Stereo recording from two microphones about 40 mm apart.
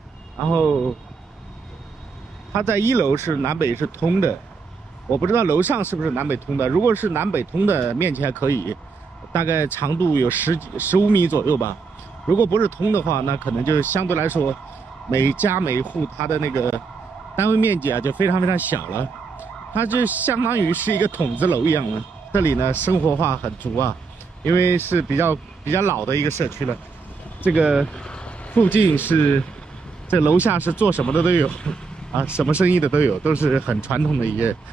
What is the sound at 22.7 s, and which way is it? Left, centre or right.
Speech, left.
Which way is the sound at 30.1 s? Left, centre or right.
Right.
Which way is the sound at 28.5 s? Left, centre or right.
Left.